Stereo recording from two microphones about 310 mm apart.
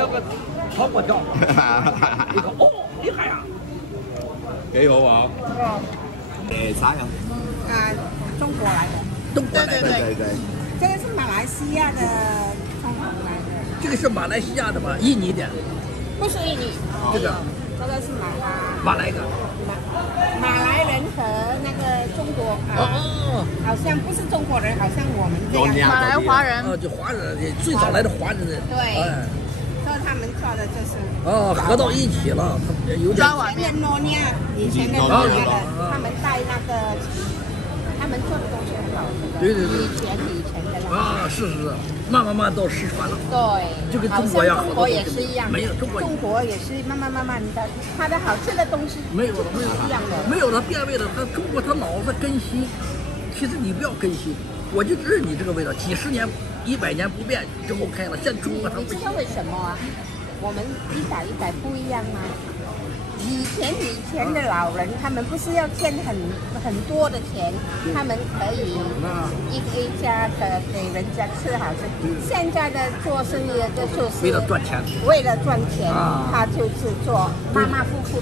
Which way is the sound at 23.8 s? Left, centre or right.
Right.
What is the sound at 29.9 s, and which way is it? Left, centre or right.
Speech, right.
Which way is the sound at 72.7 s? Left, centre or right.
Centre.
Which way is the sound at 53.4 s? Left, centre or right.
Centre.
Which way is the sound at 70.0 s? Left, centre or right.
Centre.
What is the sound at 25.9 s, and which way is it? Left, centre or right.
A man's voice, centre.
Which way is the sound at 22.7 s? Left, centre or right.
Centre.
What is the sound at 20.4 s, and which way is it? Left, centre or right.
Vehicle, right.